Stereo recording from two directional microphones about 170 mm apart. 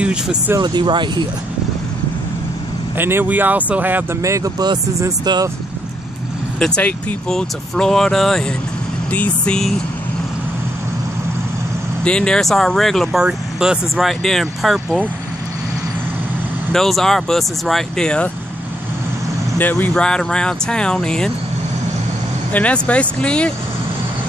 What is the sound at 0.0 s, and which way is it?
Speech, 5° right (ahead or behind).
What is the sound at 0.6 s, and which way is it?
Speech, 25° right (ahead or behind).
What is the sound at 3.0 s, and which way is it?
Speech, 15° right (ahead or behind).